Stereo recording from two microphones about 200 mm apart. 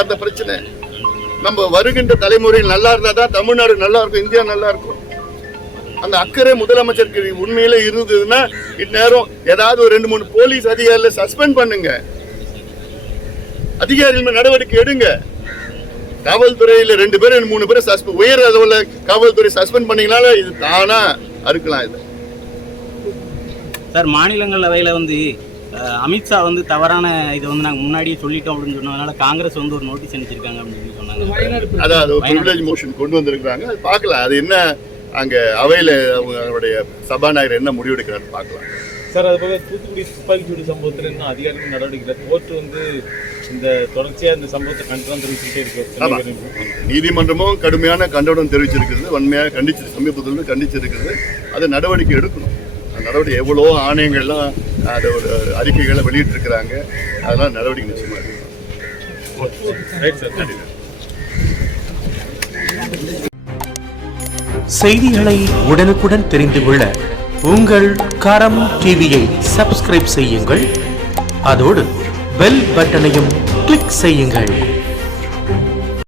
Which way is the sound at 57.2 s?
5° left (ahead or behind).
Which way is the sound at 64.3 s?
Centre (ahead or behind).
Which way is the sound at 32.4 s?
5° left (ahead or behind).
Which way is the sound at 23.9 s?
25° right (ahead or behind).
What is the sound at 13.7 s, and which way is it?
A man's voice, 5° left (ahead or behind).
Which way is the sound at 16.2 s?
5° left (ahead or behind).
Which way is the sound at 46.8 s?
5° left (ahead or behind).